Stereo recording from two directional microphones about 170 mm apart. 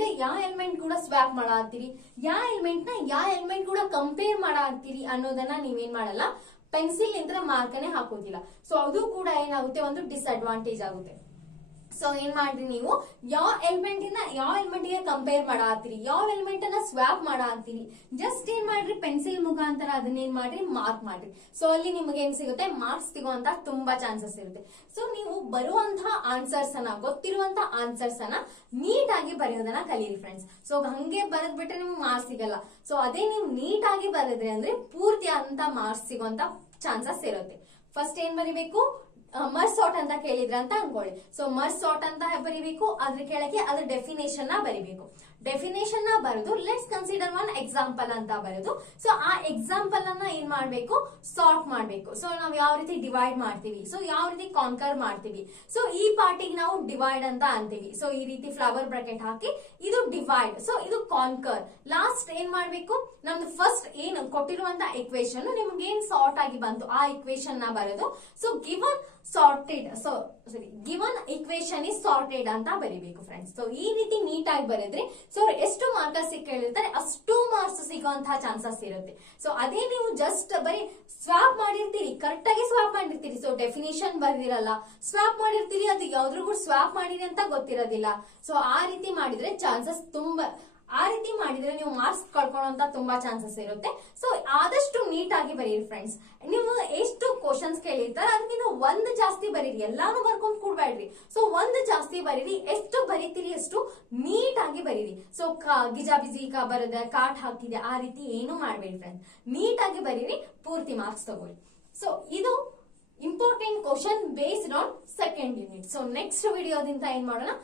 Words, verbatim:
ಯಾವ ಎಲಿಮೆಂಟ್ ಕೂಡ ಸ್ವ್ಯಾಪ್ ಮಾಡ ಅಂತೀರಿ, ಯಾವ ಎಲಿಮೆಂಟ್ ನ ಯಾವ ಎಲಿಮೆಂಟ್ ಕೂಡ ಕಂಪೇರ್ ಮಾಡ ಅಂತೀರಿ ಅನ್ನೋದನ್ನ ನೀವೇನ್ ಮಾಡಲ್ಲ, ಪೆನ್ಸಿಲ್ ನಿಂದ ಮಾರ್ಕನೆ ಹಾಕೋದಿಲ್ಲ. ಸೊ ಅದು ಕೂಡ ಏನಾಗುತ್ತೆ, ಒಂದು ಡಿಸ್ಅಡ್ವಾಂಟೇಜ್ ಆಗುತ್ತೆ. ಸೊ ಏನ್ ಮಾಡ್ರಿ, ನೀವು ಯಾವ ಎಲಿಮೆಂಟ್ ಇಂದ ಯಾವ ಎಲಿಮೆಂಟ್ ಗೆ ಕಂಪೇರ್ ಮಾಡ ಅಂತೀರಿ, ಯಾವ ಎಲಿಮೆಂಟ್ ಅನ್ನ ಸ್ವ್ಯಾಪ್ ಮಾಡ ಅಂತೀರಿ, ಜಸ್ಟ್ ಏನ್ ಮಾಡ್ರಿ, ಪೆನ್ಸಿಲ್ ಮುಖಾಂತರ ಅದನ್ನೇನ್ ಮಾಡ್ರಿ, ಮಾರ್ಕ್ ಮಾಡ್ರಿ. ಸೊ ಅಲ್ಲಿ ನಿಮ್ಗೆ ಏನ್ ಸಿಗುತ್ತೆ, ಮಾರ್ಕ್ಸ್ ಸಿಗುವಂತ ತುಂಬಾ ಚಾನ್ಸಸ್ ಇರುತ್ತೆ. ಸೊ ನೀವು ಬರುವಂತಹ ಆನ್ಸರ್ಸ್ ಅನ್ನ, ಗೊತ್ತಿರುವಂತಹ ಆನ್ಸರ್ಸ್ ಅನ್ನ ನೀಟ್ ಆಗಿ ಬರೆಯೋದನ್ನ ಕಲೀರಿ ಫ್ರೆಂಡ್ಸ್. ಸೊ ಹಂಗೆ ಬರೆದ್ ಬಿಟ್ರೆ ನಿಮ್ಗೆ ಮಾರ್ಕ್ಸ್ ಸಿಗಲ್ಲ. ಸೊ ಅದೇ ನೀವು ನೀಟ್ ಆಗಿ ಬರೆದ್ರೆ ಅಂದ್ರೆ ಪೂರ್ತಿ ಅಂತ ಮಾರ್ಕ್ಸ್ ಸಿಗುವಂತ ಚಾನ್ಸಸ್ ಇರುತ್ತೆ. ಫಸ್ಟ್ ಏನ್ ಬರಿಬೇಕು, ಮರ್ಜ್ ಸಾರ್ಟ್ ಅಂತ ಕೇಳಿದ್ರ ಅಂತ ಅನ್ಕೊಳ್ಳಿ. ಸೊ ಮರ್ಜ್ ಸಾರ್ಟ್ ಅಂತ ಬರಿಬೇಕು, ಅದ್ರ ಕೆಳಗೆ ಅದ್ರ ಡೆಫಿನೇಷನ್ ನ ಬರಿಬೇಕು. ಡೆಫಿನೇಷನ್ ನ ಬರೆದು ಲೆಟ್ಸ್ ಕನ್ಸಿಡರ್ ಒನ್ ಎಕ್ಸಾಂಪಲ್ ಅಂತ ಬರೆದು, ಸೊ ಆ ಎಕ್ಸಾಂಪಲ್ ಅನ್ನ ಏನ್ ಮಾಡ್ಬೇಕು, ಸಾರ್ಟ್ ಮಾಡ್ಬೇಕು. ಸೊ ನಾವ್ ಯಾವ ರೀತಿ ಡಿವೈಡ್ ಮಾಡ್ತೀವಿ, ಸೊ ಯಾವ ರೀತಿ ಕಾನ್ಕರ್ ಮಾಡ್ತೀವಿ, ಸೊ ಈ ಪಾರ್ಟಿಗೆ ನಾವು ಡಿವೈಡ್ ಅಂತ ಅಂತೀವಿ. ಸೊ ಈ ರೀತಿ ಫ್ಲವರ್ ಬ್ರಾಕೆಟ್ ಹಾಕಿ ಇದು ಡಿವೈಡ್, ಸೊ ಇದು ಕಾನ್ಕರ್. ಲಾಸ್ಟ್ ಏನ್ ಮಾಡ್ಬೇಕು, ನಮ್ದು ಫಸ್ಟ್ ಏನ್ ಕೊಟ್ಟಿರುವಂತ ಇಕ್ವೇಶನ್ ನಿಮ್ಗೆ ಏನ್ ಸಾರ್ಟ್ ಆಗಿ ಬಂತು ಆ ಇಕ್ವೇಶನ್ ನ ಬರೆದು, ಸೊ ಗಿವನ್ ಸಾರ್ಟೆಡ್, ಸೊ ಸರಿ ಗಿವನ್ ಇಕ್ವೇಶನ್ ಇಸ್ ಸಾರ್ಟೆಡ್ ಅಂತ ಬರಿಬೇಕು ಫ್ರೆಂಡ್ಸ್. ಸೊ ಈ ರೀತಿ ನೀಟ್ ಆಗಿ ಬರೆದ್ರೆ ಸೊ ಎಷ್ಟು ಮಾರ್ಕ್ಸ್ ಕೇಳಿರ್ತಾರೆ ಅಷ್ಟು ಮಾರ್ಕ್ಸ್ ಸಿಗುವಂತಹ ಚಾನ್ಸಸ್ ಇರುತ್ತೆ. ಸೊ ಅದೇ ನೀವು ಜಸ್ಟ್ ಬರೀ ಸ್ವಾಪ್ ಮಾಡಿರ್ತೀರಿ, ಕರೆಕ್ಟ್ ಆಗಿ ಸ್ವಾಪ್ ಮಾಡಿರ್ತೀರಿ, ಸೊ ಡೆಫಿನೇಷನ್ ಬರ್ದಿರಲ್ಲ, ಸ್ವಾಪ್ ಮಾಡಿರ್ತೀರಿ, ಅದು ಯಾವ್ದ್ರೂ ಕೂಡ ಸ್ವಾಪ್ ಮಾಡಿರಿ ಅಂತ ಗೊತ್ತಿರೋದಿಲ್ಲ. ಸೊ ಆ ರೀತಿ ಮಾಡಿದ್ರೆ ಚಾನ್ಸಸ್ ತುಂಬಾ ಆ ರೀತಿ ಮಾಡಿದ್ರೆ ನೀವು ಮಾರ್ಕ್ಸ್ ಕಳ್ಕೊಳ್ಳುವಂತ ತುಂಬಾ ಚಾನ್ಸಸ್ ಇರುತ್ತೆ. ಸೊ ಆದಷ್ಟು ನೀಟ್ ಆಗಿ ಬರೀರಿ ಫ್ರೆಂಡ್ಸ್. ನೀವು ಎಷ್ಟು ಕ್ವಶನ್ಸ್ ಕೇಳಿರ್ತಾರೆ ಅದಕ್ಕಿಂತ ಒಂದ್ ಜಾಸ್ತಿ ಬರೀರಿ, ಎಲ್ಲಾನು ಬರ್ಕೊಂಡ್ ಕೂಡ್ಬೇಡ್ರಿ. ಸೊ ಒಂದ್ ಜಾಸ್ತಿ ಬರೀರಿ, ಎಷ್ಟು ಬರೀತೀರಿ ಅಷ್ಟು ನೀಟ್ ಆಗಿ ಬರೀರಿ. ಸೊ ಗಿಜಾ ಬಿಜಿ ಕಾ ಬರದೆ ಕಾಟ್ ಹಾಕಿದೆ ಆ ರೀತಿ ಏನು ಮಾಡ್ಬೇಡಿ ಫ್ರೆಂಡ್ಸ್, ನೀಟ್ ಆಗಿ ಬರೀರಿ, ಪೂರ್ತಿ ಮಾರ್ಕ್ಸ್ ತಗೊಳ್ಳಿ. ಸೊ ಇದು important question based on second unit. So next ವಿಡಿಯೋದಿಂದ ಏನ್ ಮಾಡೋಣ,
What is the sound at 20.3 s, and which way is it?
A woman's voice, 20° right (ahead or behind).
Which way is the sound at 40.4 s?
25° right (ahead or behind).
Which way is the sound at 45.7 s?
15° right (ahead or behind).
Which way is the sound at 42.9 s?
20° right (ahead or behind).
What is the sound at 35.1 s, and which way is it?
A woman's voice, 20° right (ahead or behind).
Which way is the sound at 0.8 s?
20° right (ahead or behind).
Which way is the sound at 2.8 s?
20° right (ahead or behind).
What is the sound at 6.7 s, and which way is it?
A woman's voice, 20° right (ahead or behind).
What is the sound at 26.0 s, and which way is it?
A woman's voice, 20° right (ahead or behind).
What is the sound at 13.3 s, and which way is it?
A woman's voice, 25° right (ahead or behind).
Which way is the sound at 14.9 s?
25° right (ahead or behind).